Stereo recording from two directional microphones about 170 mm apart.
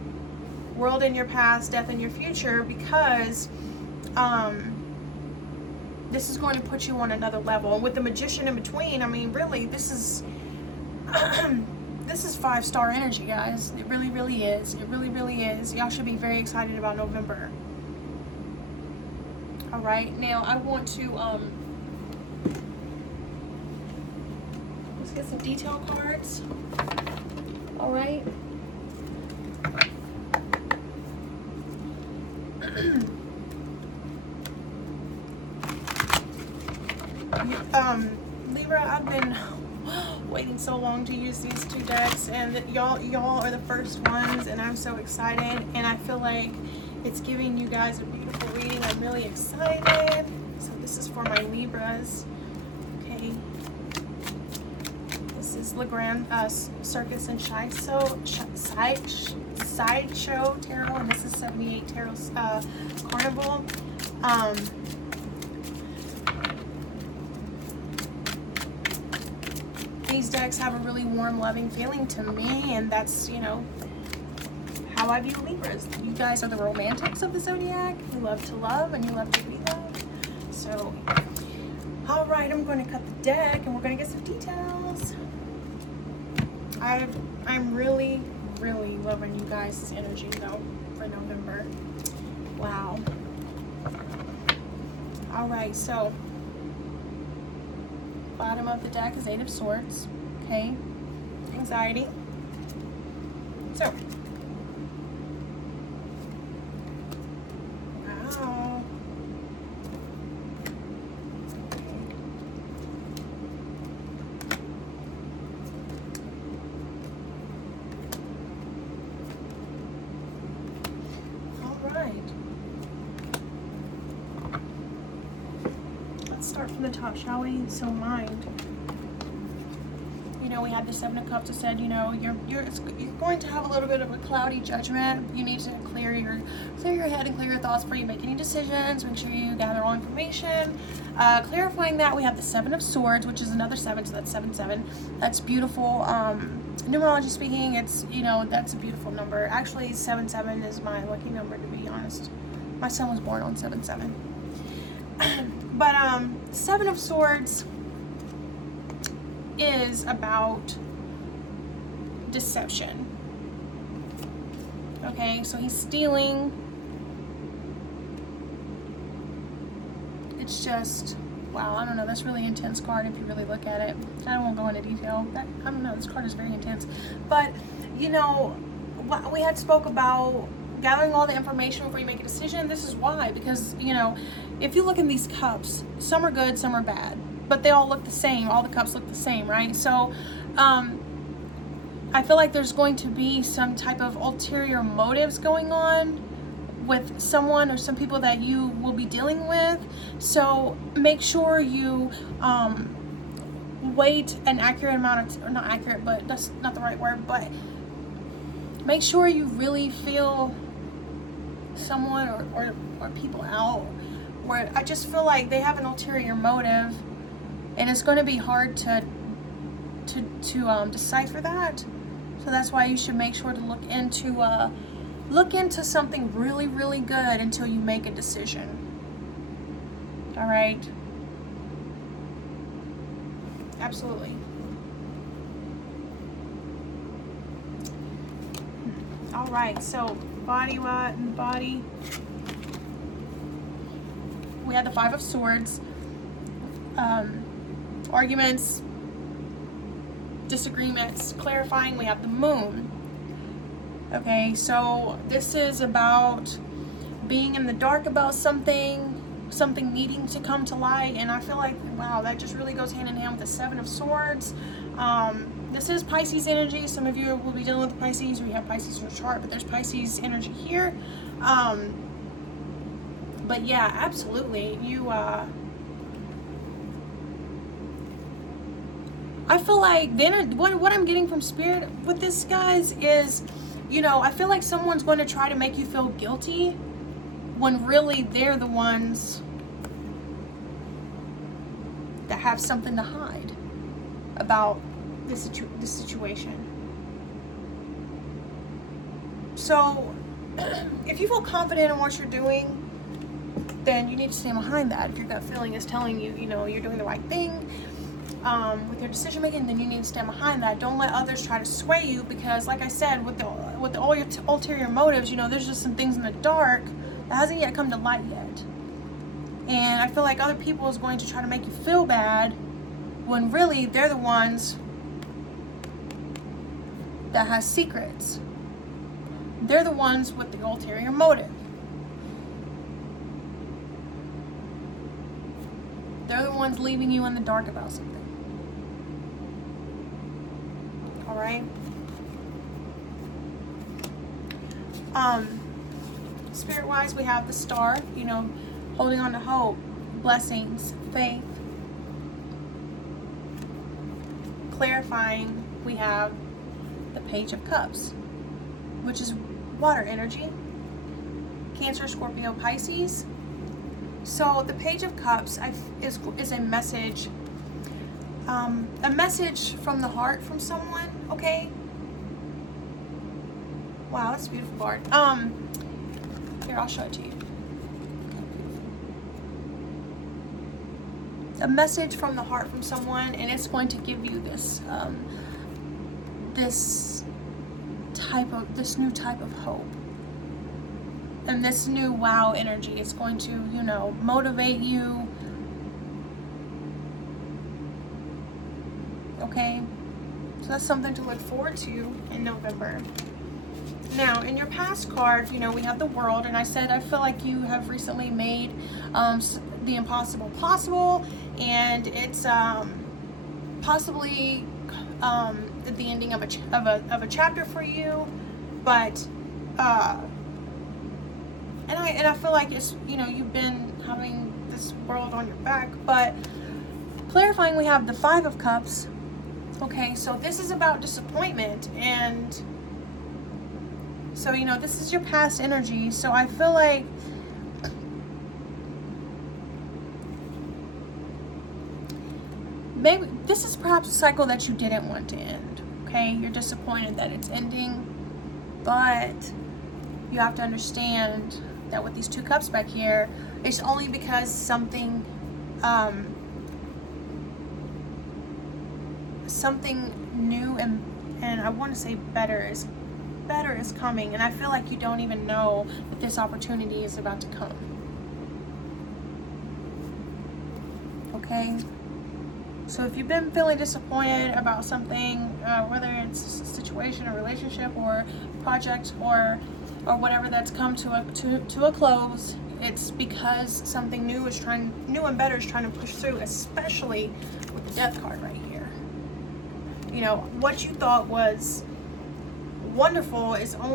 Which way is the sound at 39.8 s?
25° right (ahead or behind).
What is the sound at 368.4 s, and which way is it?
A woman's voice, 20° right (ahead or behind).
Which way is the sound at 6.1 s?
20° right (ahead or behind).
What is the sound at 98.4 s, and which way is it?
A woman's voice, 30° right (ahead or behind).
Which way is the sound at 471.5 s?
20° right (ahead or behind).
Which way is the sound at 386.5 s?
20° right (ahead or behind).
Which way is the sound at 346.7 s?
25° right (ahead or behind).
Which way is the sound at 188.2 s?
30° right (ahead or behind).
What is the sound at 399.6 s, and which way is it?
Music, 25° right (ahead or behind).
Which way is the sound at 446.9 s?
30° right (ahead or behind).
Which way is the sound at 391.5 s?
25° right (ahead or behind).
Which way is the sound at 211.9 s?
25° right (ahead or behind).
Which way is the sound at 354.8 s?
25° right (ahead or behind).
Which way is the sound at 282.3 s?
35° right (ahead or behind).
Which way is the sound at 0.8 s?
20° right (ahead or behind).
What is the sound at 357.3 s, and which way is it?
A woman's voice, 30° right (ahead or behind).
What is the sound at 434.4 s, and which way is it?
A woman's voice, 25° right (ahead or behind).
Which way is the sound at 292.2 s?
20° right (ahead or behind).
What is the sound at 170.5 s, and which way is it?
A woman's voice, 20° right (ahead or behind).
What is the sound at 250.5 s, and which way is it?
A woman's voice, 30° right (ahead or behind).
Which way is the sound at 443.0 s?
30° right (ahead or behind).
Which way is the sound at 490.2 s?
15° right (ahead or behind).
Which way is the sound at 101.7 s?
25° right (ahead or behind).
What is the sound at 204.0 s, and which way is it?
A woman's voice, 35° right (ahead or behind).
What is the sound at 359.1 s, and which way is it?
A woman's voice, 25° right (ahead or behind).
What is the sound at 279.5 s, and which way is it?
A woman's voice, 30° right (ahead or behind).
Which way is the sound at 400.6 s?
25° right (ahead or behind).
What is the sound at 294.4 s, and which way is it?
A woman's voice, 20° right (ahead or behind).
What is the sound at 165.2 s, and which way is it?
A woman's voice, 30° right (ahead or behind).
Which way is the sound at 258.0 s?
30° right (ahead or behind).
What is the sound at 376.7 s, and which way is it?
Speech, 25° right (ahead or behind).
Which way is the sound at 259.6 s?
30° right (ahead or behind).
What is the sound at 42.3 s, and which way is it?
Music, 30° right (ahead or behind).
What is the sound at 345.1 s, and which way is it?
A woman's voice, 15° right (ahead or behind).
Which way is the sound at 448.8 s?
20° right (ahead or behind).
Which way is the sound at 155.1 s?
20° right (ahead or behind).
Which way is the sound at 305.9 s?
Centre (ahead or behind).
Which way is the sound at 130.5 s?
30° right (ahead or behind).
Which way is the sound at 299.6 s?
20° right (ahead or behind).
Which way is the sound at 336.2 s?
25° right (ahead or behind).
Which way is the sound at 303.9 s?
25° right (ahead or behind).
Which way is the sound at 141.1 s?
25° right (ahead or behind).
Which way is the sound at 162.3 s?
35° right (ahead or behind).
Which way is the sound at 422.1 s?
25° right (ahead or behind).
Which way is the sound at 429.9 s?
20° right (ahead or behind).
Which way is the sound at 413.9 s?
25° right (ahead or behind).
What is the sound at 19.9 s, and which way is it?
A woman's voice, 30° right (ahead or behind).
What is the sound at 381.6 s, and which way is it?
A woman's voice, 20° right (ahead or behind).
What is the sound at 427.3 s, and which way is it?
A woman's voice, 30° right (ahead or behind).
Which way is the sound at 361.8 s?
20° right (ahead or behind).